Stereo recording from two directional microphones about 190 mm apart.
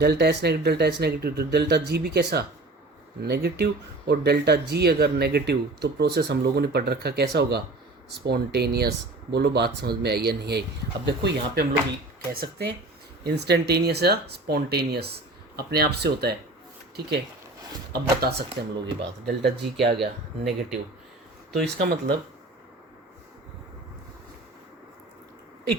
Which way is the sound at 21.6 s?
55° right (ahead or behind).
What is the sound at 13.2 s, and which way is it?
Speech, 60° right (ahead or behind).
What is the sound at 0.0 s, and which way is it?
Speech, 60° right (ahead or behind).